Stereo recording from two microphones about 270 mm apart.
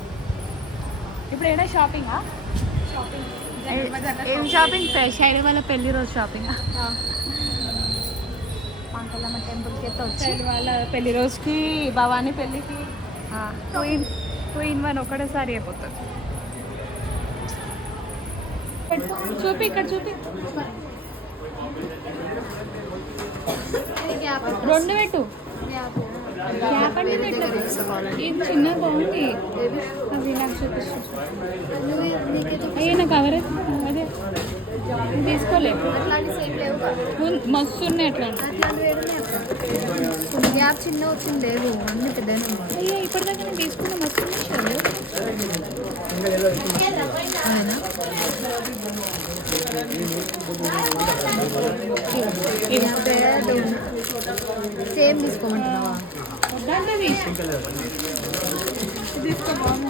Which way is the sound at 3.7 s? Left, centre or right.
Centre.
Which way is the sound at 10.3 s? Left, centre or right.
Right.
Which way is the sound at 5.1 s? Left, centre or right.
Right.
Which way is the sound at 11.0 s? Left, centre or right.
Centre.